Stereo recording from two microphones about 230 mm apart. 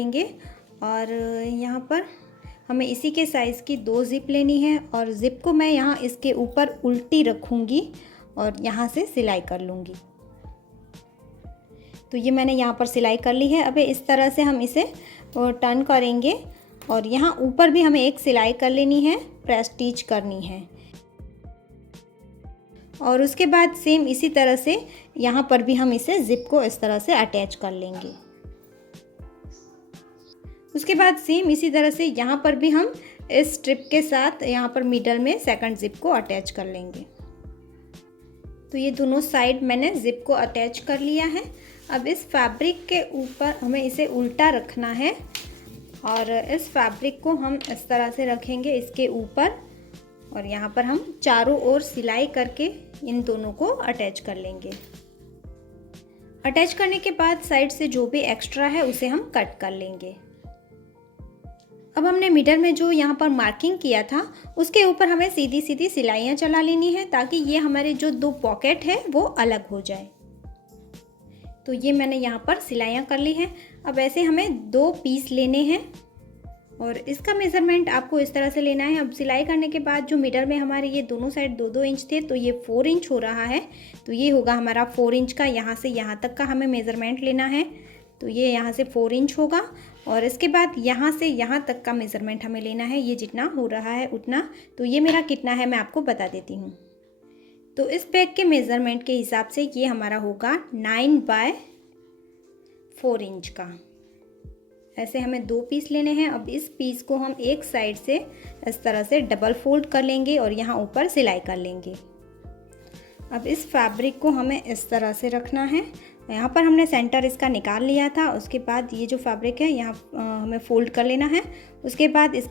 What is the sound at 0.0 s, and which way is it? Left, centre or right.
A woman's voice, left.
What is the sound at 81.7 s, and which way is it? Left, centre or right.
A woman's voice, left.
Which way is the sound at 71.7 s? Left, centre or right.
Left.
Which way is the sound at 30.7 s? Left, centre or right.
Left.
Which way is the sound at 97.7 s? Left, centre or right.
Left.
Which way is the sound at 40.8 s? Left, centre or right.
Left.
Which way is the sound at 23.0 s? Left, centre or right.
Left.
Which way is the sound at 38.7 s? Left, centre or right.
Left.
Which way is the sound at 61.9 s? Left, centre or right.
Left.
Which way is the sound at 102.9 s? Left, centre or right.
Left.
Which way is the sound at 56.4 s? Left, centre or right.
Left.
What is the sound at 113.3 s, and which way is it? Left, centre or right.
Speech, left.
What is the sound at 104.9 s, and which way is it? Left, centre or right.
Speech, left.